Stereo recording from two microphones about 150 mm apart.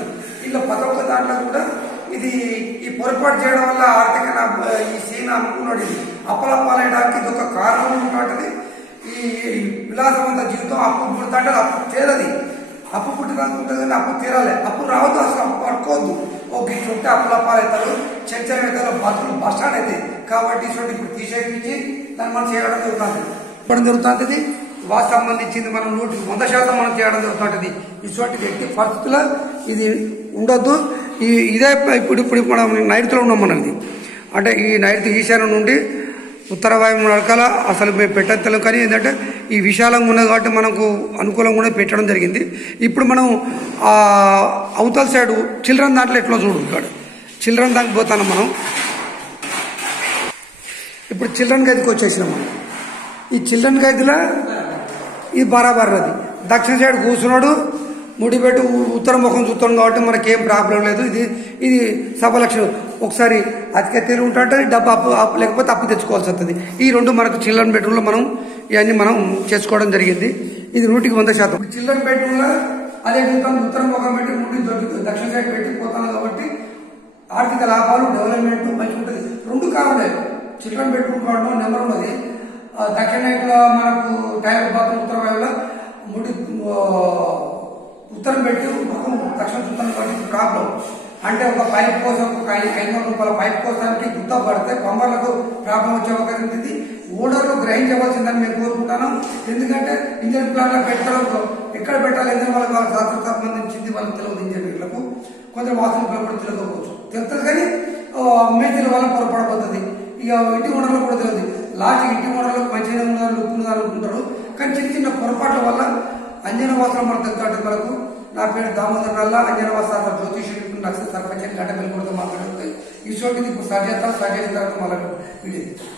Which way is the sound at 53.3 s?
30° left (ahead or behind).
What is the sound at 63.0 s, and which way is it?
A man's voice, 10° left (ahead or behind).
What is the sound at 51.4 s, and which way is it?
Speech, 20° left (ahead or behind).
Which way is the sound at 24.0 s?
25° right (ahead or behind).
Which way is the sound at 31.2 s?
Centre (ahead or behind).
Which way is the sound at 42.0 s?
Centre (ahead or behind).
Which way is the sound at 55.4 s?
10° left (ahead or behind).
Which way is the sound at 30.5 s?
25° left (ahead or behind).